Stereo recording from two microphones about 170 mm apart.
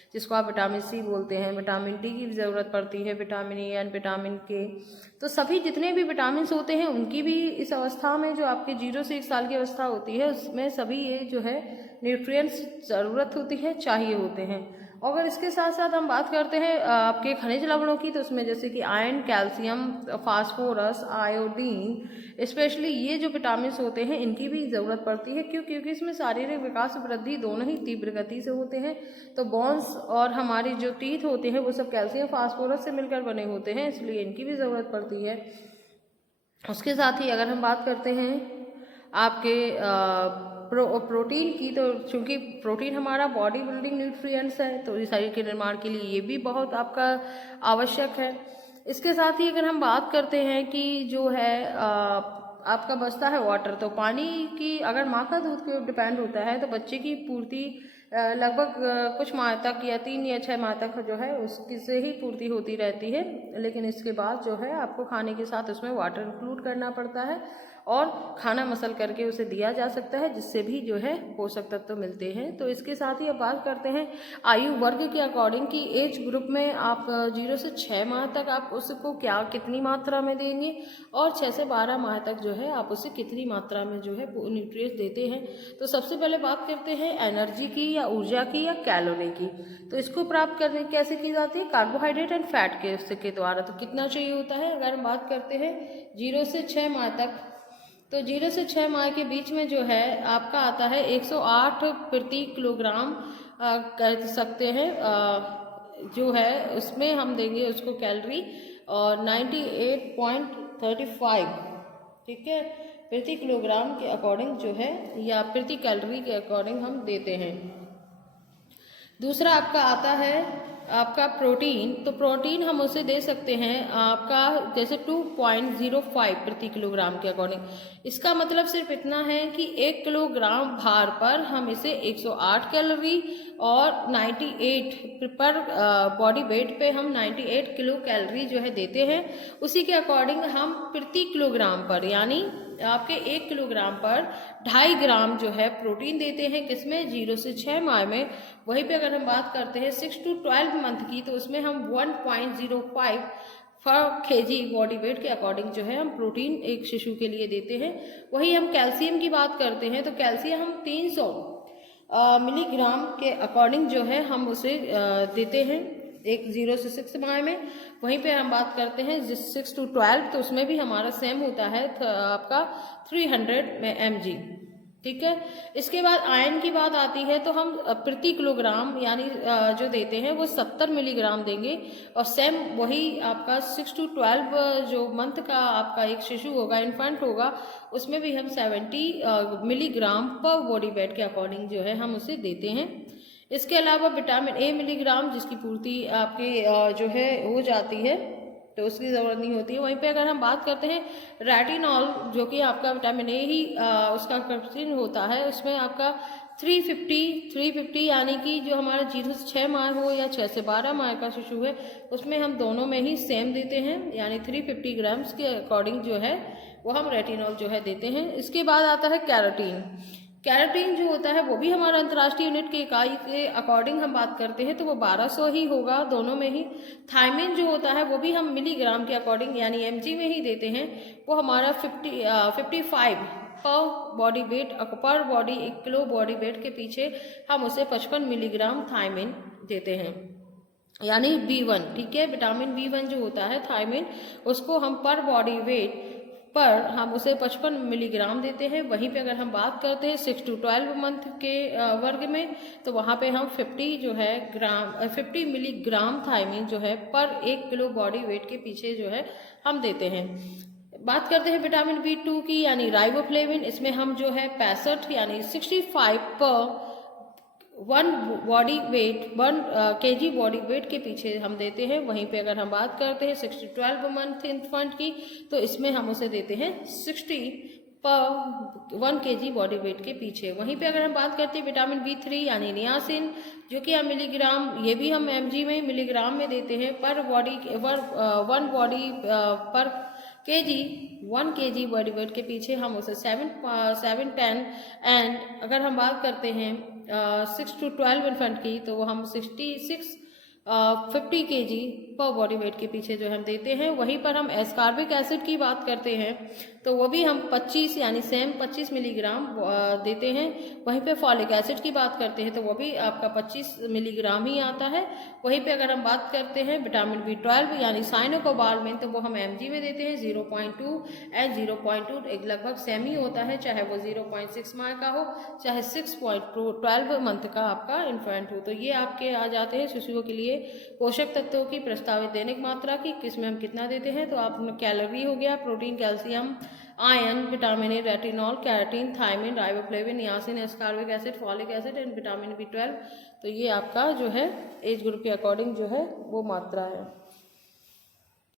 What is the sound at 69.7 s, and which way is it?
A woman's voice, 20° right (ahead or behind).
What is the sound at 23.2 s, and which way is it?
A woman's voice, centre (ahead or behind).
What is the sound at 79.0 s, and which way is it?
A woman's voice, 15° left (ahead or behind).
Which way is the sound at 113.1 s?
40° left (ahead or behind).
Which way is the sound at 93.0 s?
Centre (ahead or behind).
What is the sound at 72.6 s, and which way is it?
A woman's voice, 10° right (ahead or behind).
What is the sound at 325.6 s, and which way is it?
A woman's voice, 45° left (ahead or behind).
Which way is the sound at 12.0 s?
5° right (ahead or behind).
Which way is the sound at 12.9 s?
5° left (ahead or behind).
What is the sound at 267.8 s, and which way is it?
A man's voice, 40° left (ahead or behind).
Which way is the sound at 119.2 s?
30° left (ahead or behind).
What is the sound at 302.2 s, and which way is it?
A woman's voice, 35° left (ahead or behind).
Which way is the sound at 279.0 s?
35° left (ahead or behind).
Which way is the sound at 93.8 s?
30° left (ahead or behind).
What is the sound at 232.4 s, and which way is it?
A woman's voice, 40° left (ahead or behind).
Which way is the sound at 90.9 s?
15° left (ahead or behind).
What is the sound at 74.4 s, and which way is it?
A woman's voice, 10° left (ahead or behind).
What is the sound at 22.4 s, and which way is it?
A woman's voice, centre (ahead or behind).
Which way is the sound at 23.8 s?
5° right (ahead or behind).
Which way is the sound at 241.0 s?
25° left (ahead or behind).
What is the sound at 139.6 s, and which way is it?
A woman's voice, 40° left (ahead or behind).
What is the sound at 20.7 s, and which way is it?
A woman's voice, 15° right (ahead or behind).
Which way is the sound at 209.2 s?
35° left (ahead or behind).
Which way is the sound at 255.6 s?
35° left (ahead or behind).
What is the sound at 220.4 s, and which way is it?
A woman's voice, 45° left (ahead or behind).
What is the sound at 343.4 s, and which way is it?
A woman's voice, 30° left (ahead or behind).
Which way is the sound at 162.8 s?
40° left (ahead or behind).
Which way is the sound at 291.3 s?
35° left (ahead or behind).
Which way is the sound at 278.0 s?
35° left (ahead or behind).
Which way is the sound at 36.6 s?
Centre (ahead or behind).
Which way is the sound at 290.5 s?
45° left (ahead or behind).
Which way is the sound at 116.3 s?
35° left (ahead or behind).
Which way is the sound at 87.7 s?
5° left (ahead or behind).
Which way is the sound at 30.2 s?
Centre (ahead or behind).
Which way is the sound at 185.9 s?
40° left (ahead or behind).